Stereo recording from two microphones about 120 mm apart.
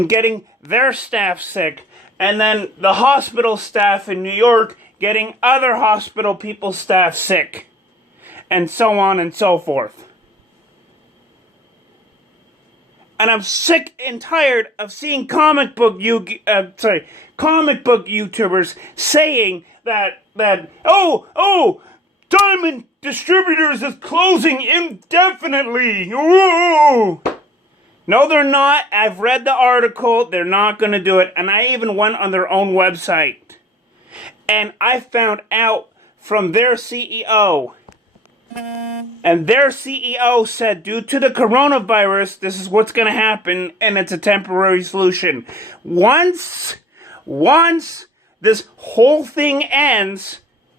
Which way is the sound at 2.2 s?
5° right (ahead or behind).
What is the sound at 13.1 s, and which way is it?
Speech, 25° right (ahead or behind).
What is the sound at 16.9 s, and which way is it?
Speech, 25° right (ahead or behind).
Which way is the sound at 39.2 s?
15° right (ahead or behind).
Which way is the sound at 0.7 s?
10° right (ahead or behind).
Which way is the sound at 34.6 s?
25° right (ahead or behind).